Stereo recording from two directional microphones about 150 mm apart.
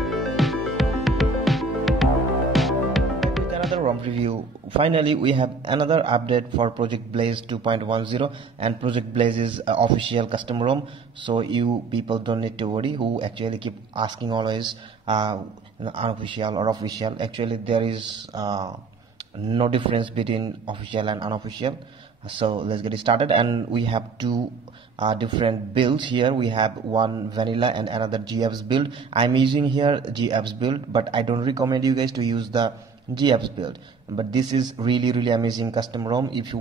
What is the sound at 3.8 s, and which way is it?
A man's voice, 40° right (ahead or behind).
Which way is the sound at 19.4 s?
40° right (ahead or behind).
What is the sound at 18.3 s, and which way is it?
Speech, 25° right (ahead or behind).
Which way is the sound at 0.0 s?
Centre (ahead or behind).